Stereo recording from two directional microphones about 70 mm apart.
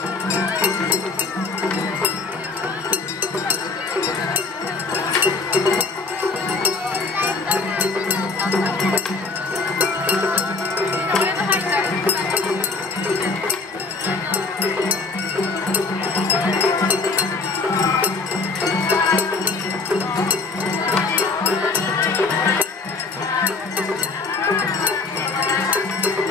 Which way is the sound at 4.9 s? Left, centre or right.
Right.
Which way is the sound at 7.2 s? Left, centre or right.
Right.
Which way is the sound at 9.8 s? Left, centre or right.
Right.